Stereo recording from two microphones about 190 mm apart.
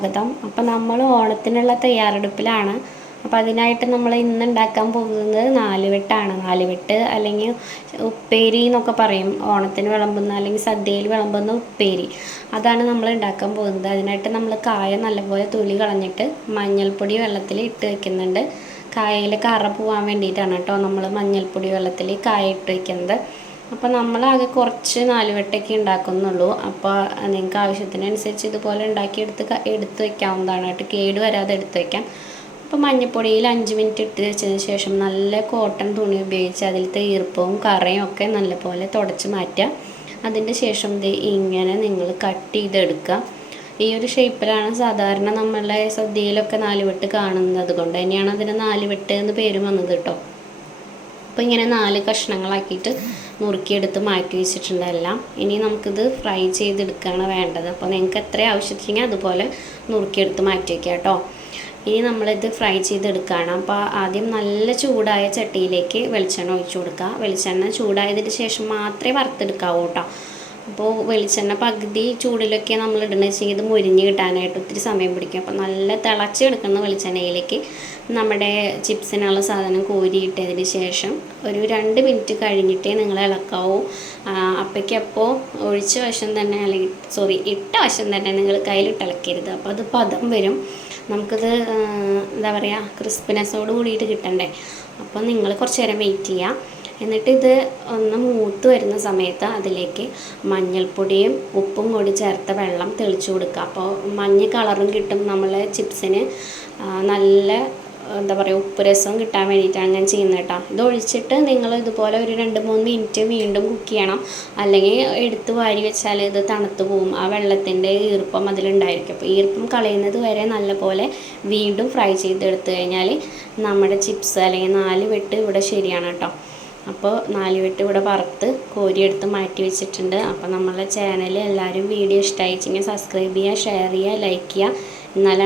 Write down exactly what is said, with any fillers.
അപ്പോൾ നമ്മൾ ഓണത്തിനുള്ള തയ്യാറെടുപ്പിലാണ്. അപ്പോൾ അതിനായിട്ട് നമ്മൾ ഇന്ന് ഉണ്ടാക്കാൻ പോകുന്നത് നാലുവെട്ടാണ്. നാലുവെട്ട് അല്ലെങ്കിൽ ഉപ്പേരി എന്നൊക്കെ പറയും. ഓണത്തിന് വിളമ്പുന്ന അല്ലെങ്കിൽ സദ്യയിൽ വിളമ്പുന്ന ഉപ്പേരി, അതാണ് നമ്മൾ ഉണ്ടാക്കാൻ പോകുന്നത്. അതിനായിട്ട് നമ്മൾ കായ നല്ലപോലെ തൊലി കളഞ്ഞിട്ട് മഞ്ഞൾപ്പൊടി വെള്ളത്തിൽ ഇട്ട് വയ്ക്കുന്നുണ്ട്. കായയിൽ കറ പോകാൻ വേണ്ടിയിട്ടാണ് കേട്ടോ നമ്മൾ മഞ്ഞൾപ്പൊടി വെള്ളത്തിൽ കായ ഇട്ട് വയ്ക്കുന്നത്. അപ്പോൾ നമ്മളാകെ കുറച്ച് നാലുവെട്ടൊക്കെ ഉണ്ടാക്കുന്നുള്ളൂ. അപ്പോൾ നിങ്ങൾക്ക് ആവശ്യത്തിനനുസരിച്ച് ഇതുപോലെ ഉണ്ടാക്കി എടുത്ത് എടുത്ത് വയ്ക്കാവുന്നതാണ് കേട്ടോ, കേട് വരാതെ എടുത്ത് വയ്ക്കാം. അപ്പോൾ മഞ്ഞൾപ്പൊടിയിൽ അഞ്ച് മിനിറ്റ് ഇട്ട് വെച്ചതിന് ശേഷം നല്ല കോട്ടൺ തുണി ഉപയോഗിച്ച് അതിലത്തെ ഈർപ്പവും കറയും ഒക്കെ നല്ലപോലെ തുടച്ച് മാറ്റുക. അതിൻ്റെ ശേഷം ഇത് ഇങ്ങനെ നിങ്ങൾ കട്ട് ചെയ്തെടുക്കുക. ഈ ഒരു ഷേപ്പിലാണ് സാധാരണ നമ്മളുടെ സദ്യയിലൊക്കെ നാലുവെട്ട് കാണുന്നത്, കൊണ്ട് തന്നെയാണ് അതിന് നാലുവെട്ട് എന്ന് പേര് വന്നത് കേട്ടോ. അപ്പോൾ ഇങ്ങനെ നാല് കഷ്ണങ്ങളാക്കിയിട്ട് നുറുക്കിയെടുത്ത് മാറ്റി വെച്ചിട്ടുണ്ടെല്ലാം. ഇനി നമുക്കിത് ഫ്രൈ ചെയ്തെടുക്കുകയാണ് വേണ്ടത്. അപ്പോൾ നിങ്ങൾക്ക് എത്ര ആവശ്യത്തിനെങ്കിൽ അതുപോലെ നുറുക്കിയെടുത്ത് മാറ്റി വയ്ക്കുക കേട്ടോ. ഇനി നമ്മളിത് ഫ്രൈ ചെയ്തെടുക്കുകയാണ്. അപ്പോൾ ആദ്യം നല്ല ചൂടായ ചട്ടിയിലേക്ക് വെളിച്ചെണ്ണ ഒഴിച്ചു കൊടുക്കുക. വെളിച്ചെണ്ണ ചൂടായതിന് ശേഷം മാത്രമേ വറുത്തെടുക്കാവൂ കേട്ടോ. അപ്പോൾ വെളിച്ചെണ്ണ പകുതി ചൂടിലൊക്കെ നമ്മൾ ഇടണമെന്ന് വെച്ചെങ്കിൽ ഇത് മുരിഞ്ഞ് കിട്ടാനായിട്ട് ഒത്തിരി സമയം പിടിക്കും. അപ്പോൾ നല്ല തിളച്ചെടുക്കുന്ന വെളിച്ചെണ്ണയിലേക്ക് നമ്മുടെ ചിപ്സിനുള്ള സാധനം കോരിയിട്ടതിന് ശേഷം ഒരു രണ്ട് മിനിറ്റ് കഴിഞ്ഞിട്ടേ നിങ്ങൾ ഇളക്കാവൂ. അപ്പോഴേക്കപ്പോൾ ഒഴിച്ച വശം തന്നെ അല്ലെങ്കിൽ സോറി ഇട്ട വശം തന്നെ നിങ്ങൾ കയ്യിലിട്ട് ഇളക്കരുത്. അപ്പോൾ അത് പദം വരും. നമുക്കിത് എന്താ പറയുക ക്രിസ്പിനെസ്സോട് കൂടിയിട്ട് കിട്ടണ്ടേ. അപ്പോൾ നിങ്ങൾ കുറച്ച് നേരം വെയിറ്റ് ചെയ്യുക. എന്നിട്ട് ഇത് ഒന്ന് മൂത്ത് വരുന്ന സമയത്ത് അതിലേക്ക് മഞ്ഞൾപ്പൊടിയും ഉപ്പും കൂടി ചേർത്ത വെള്ളം തെളിച്ചു കൊടുക്കുക. അപ്പോൾ മഞ്ഞ കളറും കിട്ടും. നമ്മളെ ചിപ്സിന് നല്ല എന്താ പറയുക ഉപ്പ് രസം കിട്ടാൻ വേണ്ടിയിട്ടാണ് ഞാൻ ചെയ്യുന്നത് കേട്ടോ. ഇത് ഒഴിച്ചിട്ട് നിങ്ങൾ ഇതുപോലെ ഒരു രണ്ട് മൂന്ന് മിനിറ്റ് വീണ്ടും കുക്ക് ചെയ്യണം. അല്ലെങ്കിൽ എടുത്ത് വാരി വെച്ചാൽ ഇത് തണുത്ത് പോവും. ആ വെള്ളത്തിൻ്റെ ഈർപ്പം അതിലുണ്ടായിരിക്കും. അപ്പോൾ ഈർപ്പം കളയുന്നത് വരെ നല്ലപോലെ വീണ്ടും ഫ്രൈ ചെയ്തെടുത്ത് കഴിഞ്ഞാൽ നമ്മുടെ ചിപ്സ് അല്ലെങ്കിൽ നാല് വെട്ട് ഇവിടെ ശരിയാണ് കേട്ടോ. അപ്പോൾ നാലുവെട്ട് ഇവിടെ വറുത്ത് കോരിയെടുത്ത് മാറ്റി വെച്ചിട്ടുണ്ട്. അപ്പോൾ നമ്മളെ ചാനൽ എല്ലാവരും വീഡിയോ ഇഷ്ടമായിച്ചെങ്കിൽ സബ്സ്ക്രൈബ് ചെയ്യുക, ഷെയർ ചെയ്യുക, ലൈക്ക് ചെയ്യുക. എന്നാലും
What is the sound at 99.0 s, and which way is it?
A woman's voice, centre (ahead or behind).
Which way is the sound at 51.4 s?
Centre (ahead or behind).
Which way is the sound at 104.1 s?
Centre (ahead or behind).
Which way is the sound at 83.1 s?
Centre (ahead or behind).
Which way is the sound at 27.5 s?
Centre (ahead or behind).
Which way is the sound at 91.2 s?
Centre (ahead or behind).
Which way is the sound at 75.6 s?
Centre (ahead or behind).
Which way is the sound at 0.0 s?
10° left (ahead or behind).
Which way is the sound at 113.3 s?
Centre (ahead or behind).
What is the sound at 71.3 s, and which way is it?
Speech, centre (ahead or behind).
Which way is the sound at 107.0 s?
Centre (ahead or behind).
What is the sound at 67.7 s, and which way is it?
Speech, centre (ahead or behind).